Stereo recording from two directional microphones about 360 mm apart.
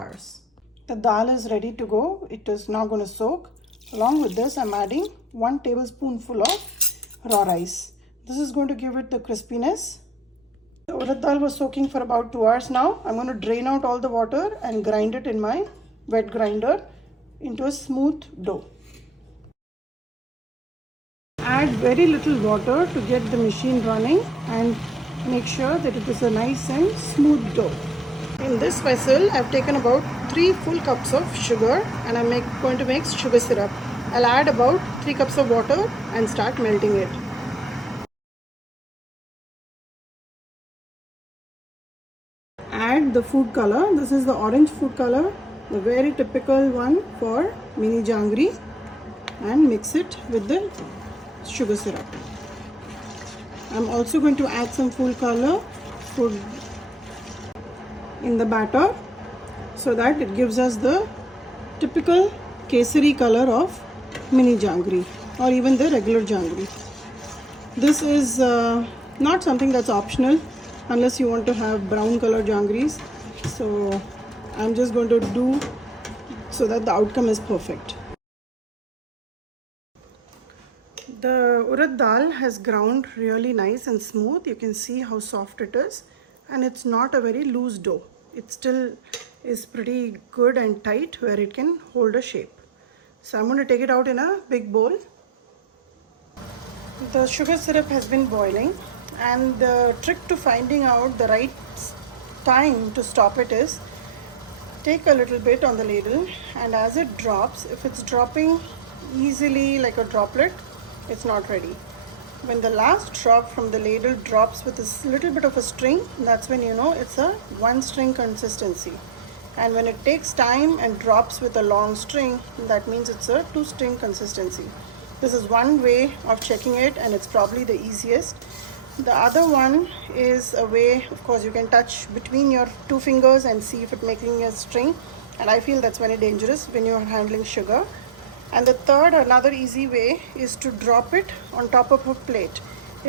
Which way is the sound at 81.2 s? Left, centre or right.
Right.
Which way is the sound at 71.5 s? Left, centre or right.
Centre.